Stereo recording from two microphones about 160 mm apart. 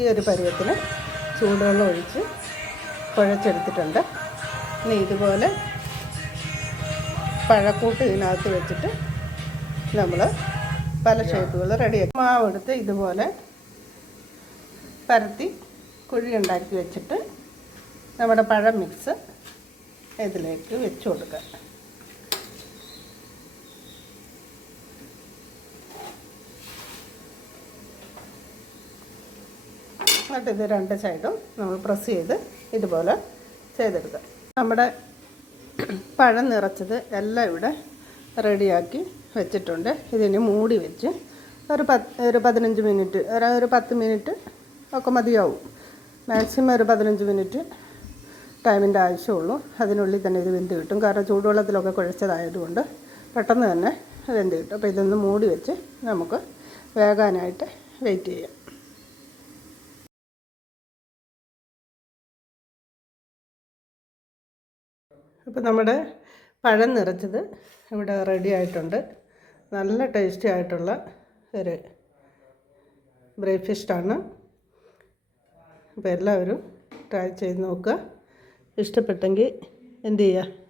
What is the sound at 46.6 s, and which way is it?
A woman's voice, 15° right (ahead or behind).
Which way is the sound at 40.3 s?
10° right (ahead or behind).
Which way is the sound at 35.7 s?
Centre (ahead or behind).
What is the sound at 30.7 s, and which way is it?
A woman's voice, 5° left (ahead or behind).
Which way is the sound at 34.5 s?
20° right (ahead or behind).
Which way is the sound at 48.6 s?
15° right (ahead or behind).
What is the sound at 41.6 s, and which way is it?
A woman's voice, 20° right (ahead or behind).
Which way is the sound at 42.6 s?
30° right (ahead or behind).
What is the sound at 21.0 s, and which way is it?
A woman's voice, 5° right (ahead or behind).